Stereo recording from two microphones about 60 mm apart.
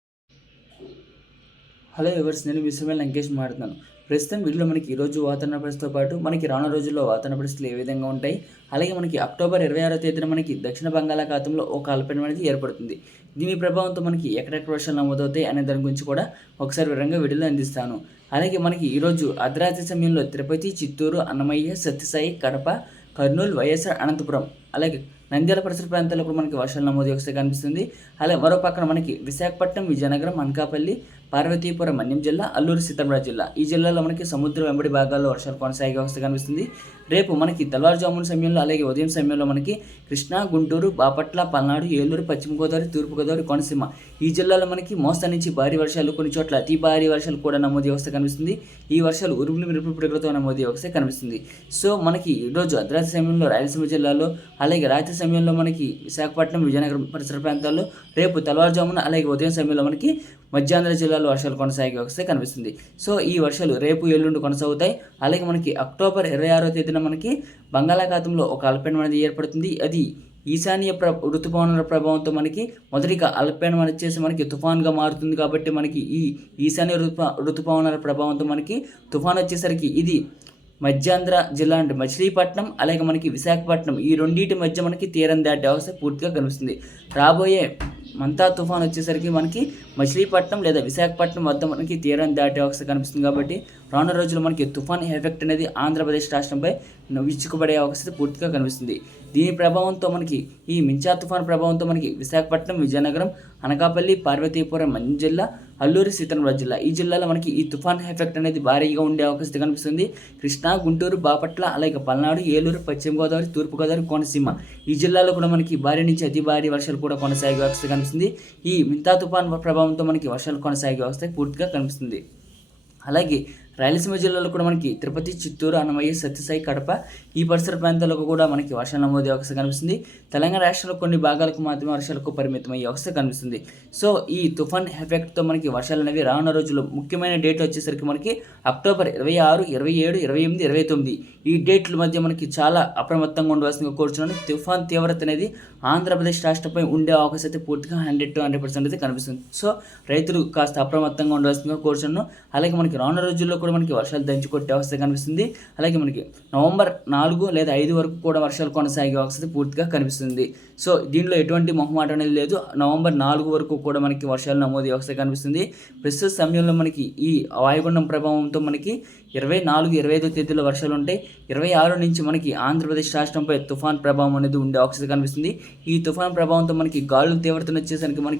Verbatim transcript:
Hello ఎవర్స్, నేను మీ సమయం లంకేష్ మాట్లాడుతున్నాను. ప్రస్తుతం వీడియోలో మనకి ఈరోజు వాతావరణ పరిస్థితితో పాటు మనకి రానున్న రోజుల్లో వాతావరణ పరిస్థితులు ఏ విధంగా ఉంటాయి, అలాగే మనకి అక్టోబర్ ఇరవై ఆరో తేదీన మనకి దక్షిణ బంగాళాఖాతంలో ఒక అల్పపీడనం అనేది ఏర్పడుతుంది. దీని ప్రభావంతో మనకి ఎక్కడెక్కడ వర్షాలు నమోదవుతాయి అనే దాని గురించి కూడా ఒకసారి వివరంగా వీడియోలో అందిస్తాను. అలాగే మనకి ఈరోజు అర్ధరాత్రి సమయంలో తిరుపతి, చిత్తూరు, అన్నమయ్య, సత్యసాయి, కడప, కర్నూలు, వైఎస్ఆర్, అనంతపురం, అలాగే నంద్యాల పరిసర ప్రాంతాల్లో కూడా మనకి వర్షాలు నమోదు ఒకసారి కనిపిస్తుంది. అలాగే మరో పక్కన మనకి విశాఖపట్నం, విజయనగరం, అనకాపల్లి, పార్వతీపురం, మన్యం జిల్లా, అల్లూరు సీతారామరాజు జిల్లా ఈ జిల్లాలో మనకి సముద్రం వెంబడి భాగాల్లో వర్షాలు కొనసాగే అవస్థ కనిపిస్తుంది. రేపు మనకి తెల్లవారుజామున సమయంలో అలాగే ఉదయం సమయంలో మనకి కృష్ణా, గుంటూరు, బాపట్ల, పల్నాడు, ఏలూరు, పశ్చిమ గోదావరి, తూర్పు గోదావరి, కోనసీమ ఈ జిల్లాలో మనకి మోస్తరు నుంచి భారీ వర్షాలు, కొన్ని చోట్ల అతి భారీ వర్షాలు కూడా నమోదు అవస్థ కనిపిస్తుంది. ఈ వర్షాలు ఉరుములు మెరుపులు పిడుగులతో నమోదు అవస్థ కనిపిస్తుంది. సో మనకి ఈరోజు అర్ధరాత్రి సమయంలో రాయలసీమ జిల్లాలో, అలాగే రాత్రి సమయంలో మనకి విశాఖపట్నం, విజయనగరం పరిసర ప్రాంతాల్లో, రేపు తెల్లవారుజామున అలాగే ఉదయం సమయంలో మనకి మధ్యాంధ్ర జిల్లాలో వర్షాలు కొనసాగే అవస్థ కనిపిస్తుంది. సో ఈ వర్షాలు రేపు ఎల్లుండి కొనసాగుతాయి. అలాగే మనకి అక్టోబర్ ఇరవై ఆరో తేదీన మనకి బంగాళాఖాతంలో ఒక అల్పపీడనం అనేది ఏర్పడుతుంది. అది ఈశాన్య ప్ర ఋతుపవనాల ప్రభావంతో మనకి మొదటిగా అల్పపీడనం వచ్చేసి మనకి తుఫాన్గా మారుతుంది. కాబట్టి మనకి ఈ ఈశాన్య ఋతు ఋతుపవనాల ప్రభావంతో మనకి తుఫాన్ వచ్చేసరికి ఇది మధ్యాంధ్ర జిల్లా అంటే మచిలీపట్నం, అలాగే మనకి విశాఖపట్నం ఈ రెండింటి మధ్య మనకి తీరం దాటే అవస్థ పూర్తిగా కనిపిస్తుంది. రాబోయే మంతా తుఫాన్ వచ్చేసరికి మనకి మచిలీపట్నం లేదా విశాఖపట్నం వద్ద మనకి తీరం దాటే అవస్థ కనిపిస్తుంది. కాబట్టి రానున్న రోజుల్లో మనకి తుఫాన్ ఎఫెక్ట్ అనేది ఆంధ్రప్రదేశ్ రాష్ట్రంపై విచ్చుకుపడే అవస్థ పూర్తిగా కనిపిస్తుంది. దీని ప్రభావంతో మనకి ఈ మించా తుఫాన్ ప్రభావంతో మనకి విశాఖపట్నం, విజయనగరం, అనకాపల్లి, పార్వతీపురం, మన్యం జిల్లా, అల్లూరు సీతారామరాజు జిల్లా ఈ జిల్లాలో మనకి ఈ తుఫాన్ ఎఫెక్ట్ అనేది భారీగా ఉండే అవకాశం కనిపిస్తుంది. కృష్ణా, గుంటూరు, బాపట్ల, అలాగే పల్నాడు, ఏలూరు, పశ్చిమ గోదావరి, తూర్పు గోదావరి, కోనసీమ ఈ జిల్లాలో కూడా మనకి భారీ నుంచి అతి భారీ వర్షాలు కూడా కొనసాగే అవకాశం కనిపిస్తుంది. ఈ మింతా తుఫాన్ ప్రభావంతో మనకి వర్షాలు కొనసాగే అవస్థ పూర్తిగా కనిపిస్తుంది. అలాగే రాయలసీమ జిల్లాలో కూడా మనకి తిరుపతి, చిత్తూరు, అన్నమయ్య, సత్యసాయి, కడప ఈ పరిసర ప్రాంతాలకు కూడా మనకి వర్షాలు నమోదు అవకాశం కనిపిస్తుంది. తెలంగాణ రాష్ట్రంలో కొన్ని భాగాలకు మాత్రమే వర్షాలకు పరిమితం అయ్యే అవస్థ కనిపిస్తుంది. సో ఈ తుఫాన్ ఎఫెక్ట్తో మనకి వర్షాలు అనేవి రానున్న రోజుల్లో ముఖ్యమైన డేట్లు వచ్చేసరికి మనకి అక్టోబర్ ఇరవై ఆరు, ఇరవై ఏడు, ఇరవై ఎనిమిది, ఇరవై తొమ్మిది ఈ డేట్ల మధ్య మనకి చాలా అప్రమత్తంగా ఉండవలసిందిగా కోరుచున్నాను. తుఫాన్ తీవ్రత అనేది ఆంధ్రప్రదేశ్ రాష్ట్రంపై ఉండే అవకాశం అయితే పూర్తిగా హండ్రెడ్ టు హండ్రెడ్ పర్సెంట్ అయితే కనిపిస్తుంది. సో రైతులు కాస్త అప్రమత్తంగా ఉండవలసిందిగా కోరుచున్నాను. అలాగే మనకి రానున్న రోజుల్లో కూడా మనకి వర్షాలు దంచి కొట్టే అవస్థ కనిపిస్తుంది. అలాగే మనకి నవంబర్ నాలుగు లేదా ఐదు వరకు కూడా వర్షాలు కొనసాగే అవస్థ పూర్తిగా కనిపిస్తుంది. సో దీనిలో ఎటువంటి మొహమాట అనేది లేదు. నవంబర్ నాలుగు వరకు కూడా మనకి వర్షాలు నమోదు అవస్థ కనిపిస్తుంది. ప్రస్తుత సమయంలో మనకి ఈ వాయుగుండం ప్రభావంతో మనకి ఇరవై నాలుగు ఇరవై ఐదో తేదీలో వర్షాలు ఉంటాయి. ఇరవై ఆరు నుంచి మనకి ఆంధ్రప్రదేశ్ రాష్ట్రంపై తుఫాన్ ప్రభావం అనేది ఉండే అవకాశం కనిపిస్తుంది. ఈ తుఫాన్ ప్రభావంతో మనకి గాలుల తీవ్రతను వచ్చేసరికి మనకి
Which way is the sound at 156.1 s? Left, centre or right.
Left.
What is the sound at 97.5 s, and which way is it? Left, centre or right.
Speech, left.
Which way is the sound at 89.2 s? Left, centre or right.
Left.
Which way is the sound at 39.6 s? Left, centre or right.
Left.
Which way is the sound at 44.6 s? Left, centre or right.
Left.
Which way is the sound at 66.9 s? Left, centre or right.
Left.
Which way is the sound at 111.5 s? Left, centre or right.
Left.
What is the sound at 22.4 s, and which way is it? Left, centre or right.
Speech, left.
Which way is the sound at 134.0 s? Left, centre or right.
Left.